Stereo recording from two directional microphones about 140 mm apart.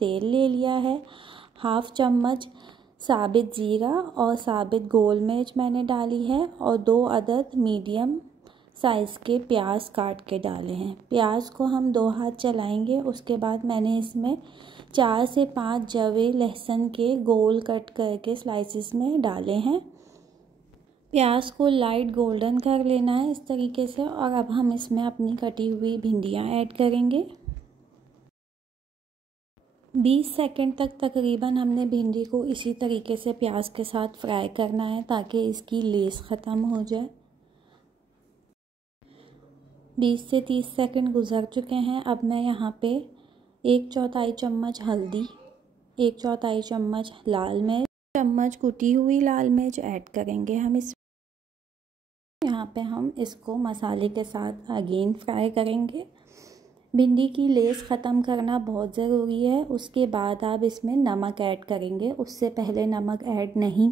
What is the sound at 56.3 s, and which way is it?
A woman's voice, 25° right (ahead or behind).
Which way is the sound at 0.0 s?
35° right (ahead or behind).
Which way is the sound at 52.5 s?
35° right (ahead or behind).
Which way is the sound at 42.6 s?
40° right (ahead or behind).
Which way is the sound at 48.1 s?
60° right (ahead or behind).